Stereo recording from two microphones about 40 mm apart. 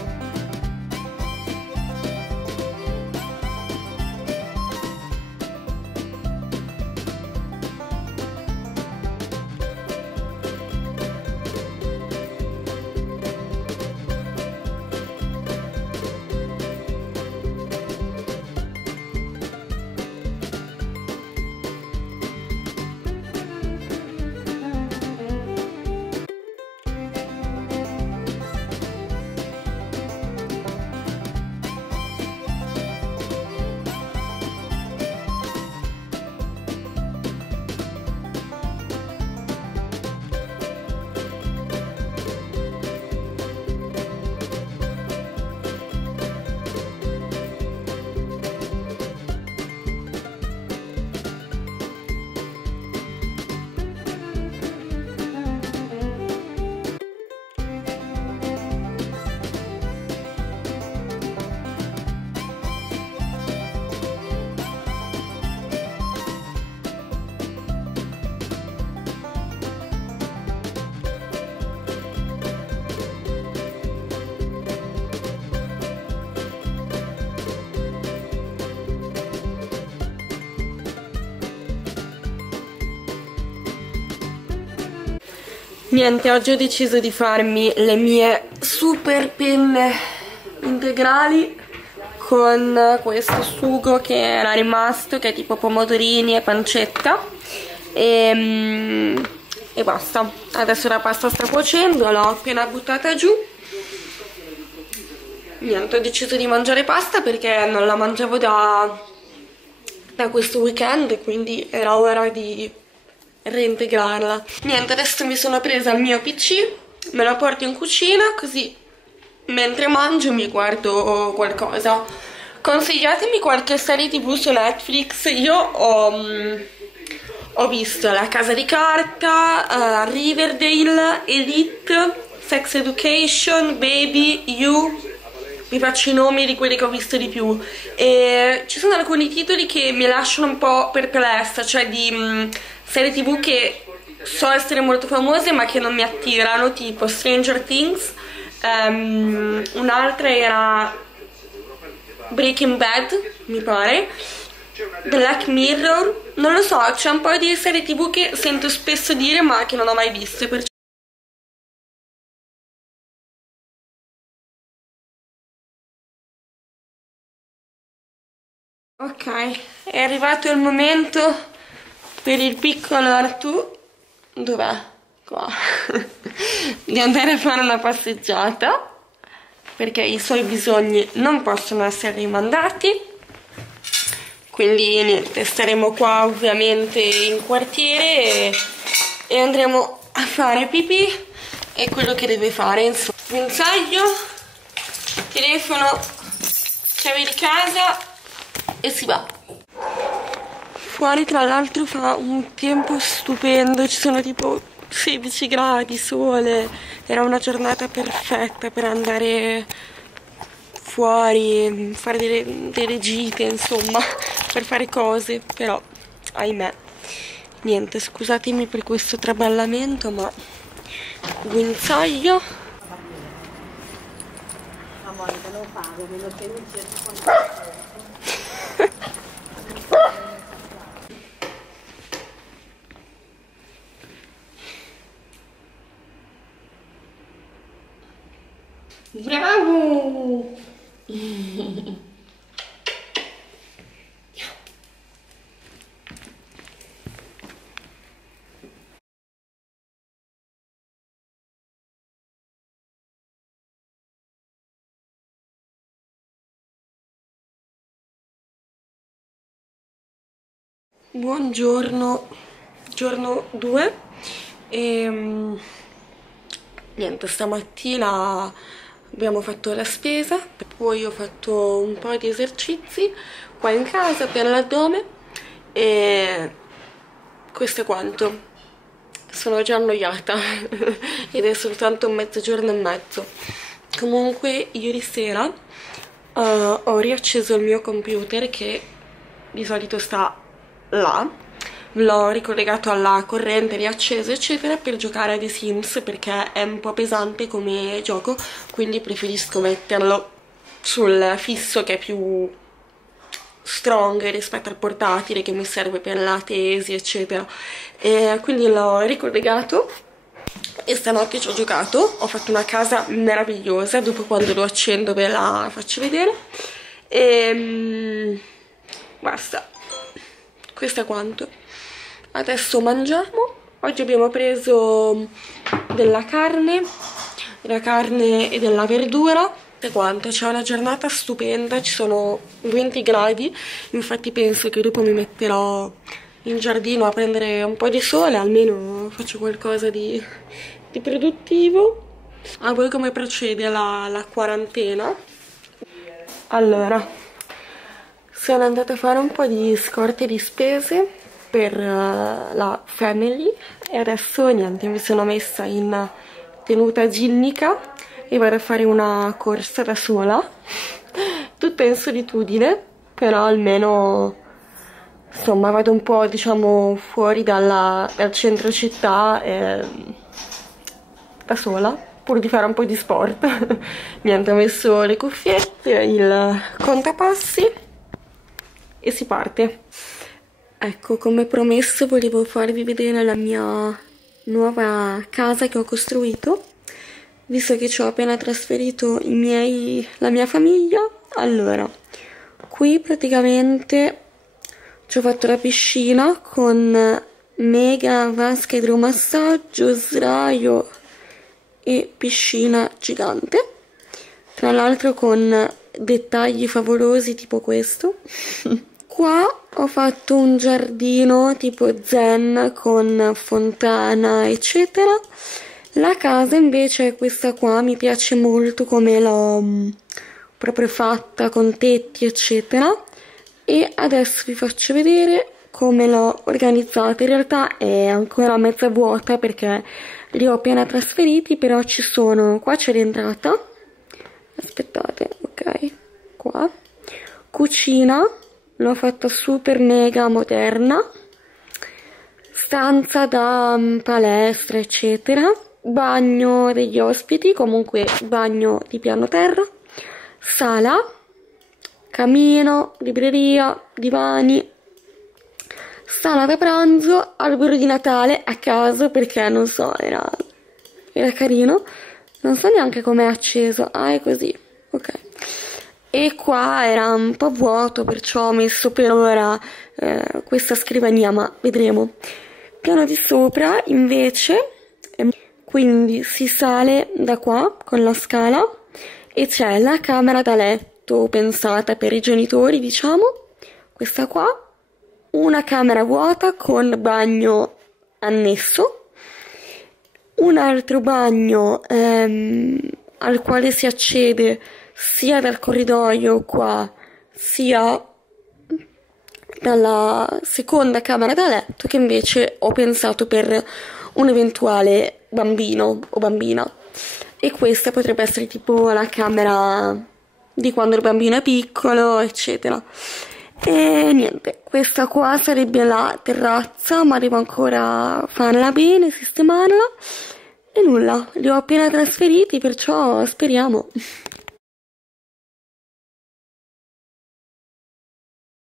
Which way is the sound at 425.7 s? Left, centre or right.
Left.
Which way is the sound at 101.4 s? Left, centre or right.
Right.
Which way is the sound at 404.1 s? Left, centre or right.
Left.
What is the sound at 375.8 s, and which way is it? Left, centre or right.
Speech, left.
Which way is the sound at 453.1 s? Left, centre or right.
Left.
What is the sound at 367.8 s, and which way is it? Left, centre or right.
Speech, centre.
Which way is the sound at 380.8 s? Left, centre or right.
Centre.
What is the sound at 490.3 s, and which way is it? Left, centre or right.
A woman's voice, left.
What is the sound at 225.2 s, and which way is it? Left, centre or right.
Speech, left.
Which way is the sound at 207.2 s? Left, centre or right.
Centre.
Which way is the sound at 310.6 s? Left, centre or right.
Centre.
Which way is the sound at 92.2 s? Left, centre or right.
Centre.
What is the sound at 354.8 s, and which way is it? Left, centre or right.
A woman's voice, centre.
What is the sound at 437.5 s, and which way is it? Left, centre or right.
Speech, left.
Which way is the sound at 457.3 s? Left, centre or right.
Centre.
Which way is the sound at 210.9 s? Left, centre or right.
Centre.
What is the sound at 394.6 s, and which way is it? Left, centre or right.
A woman's voice, left.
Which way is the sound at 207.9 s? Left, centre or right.
Centre.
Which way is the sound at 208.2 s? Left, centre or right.
Centre.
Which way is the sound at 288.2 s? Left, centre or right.
Left.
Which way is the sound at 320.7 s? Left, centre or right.
Centre.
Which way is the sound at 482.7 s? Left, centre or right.
Left.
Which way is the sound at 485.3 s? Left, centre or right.
Left.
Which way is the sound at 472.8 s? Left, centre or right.
Left.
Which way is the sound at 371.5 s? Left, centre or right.
Right.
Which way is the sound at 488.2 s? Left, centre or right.
Left.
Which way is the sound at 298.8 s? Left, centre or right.
Centre.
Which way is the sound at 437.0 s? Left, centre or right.
Left.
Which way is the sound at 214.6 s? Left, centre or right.
Centre.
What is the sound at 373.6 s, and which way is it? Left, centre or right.
Speech, right.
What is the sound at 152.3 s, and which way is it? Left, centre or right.
Speech, centre.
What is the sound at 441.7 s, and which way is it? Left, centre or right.
Whispering, left.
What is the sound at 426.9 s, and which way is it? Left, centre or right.
Speech, left.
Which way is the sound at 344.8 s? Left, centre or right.
Centre.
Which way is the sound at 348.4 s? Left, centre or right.
Right.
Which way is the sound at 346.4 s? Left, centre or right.
Right.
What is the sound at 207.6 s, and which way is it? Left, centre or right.
Speech, centre.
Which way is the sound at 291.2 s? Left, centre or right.
Centre.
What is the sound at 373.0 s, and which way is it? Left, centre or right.
Speech, right.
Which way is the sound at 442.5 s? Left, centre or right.
Left.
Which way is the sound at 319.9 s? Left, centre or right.
Left.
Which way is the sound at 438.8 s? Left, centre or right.
Left.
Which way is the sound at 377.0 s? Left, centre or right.
Centre.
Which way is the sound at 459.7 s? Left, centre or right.
Left.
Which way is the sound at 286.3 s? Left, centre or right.
Right.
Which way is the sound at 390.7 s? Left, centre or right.
Centre.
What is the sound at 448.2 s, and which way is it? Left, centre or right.
Speech, left.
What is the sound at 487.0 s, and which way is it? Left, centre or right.
Speech, left.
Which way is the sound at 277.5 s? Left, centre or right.
Centre.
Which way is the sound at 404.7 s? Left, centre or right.
Centre.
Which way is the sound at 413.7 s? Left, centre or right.
Centre.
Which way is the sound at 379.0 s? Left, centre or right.
Centre.